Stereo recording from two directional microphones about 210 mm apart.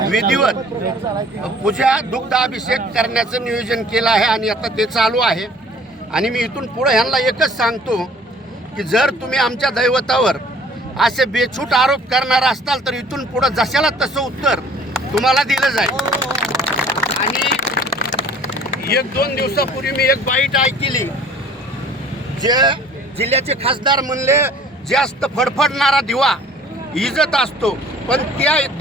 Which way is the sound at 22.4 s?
20° right (ahead or behind).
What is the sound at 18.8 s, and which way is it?
Speech, 45° left (ahead or behind).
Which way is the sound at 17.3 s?
45° left (ahead or behind).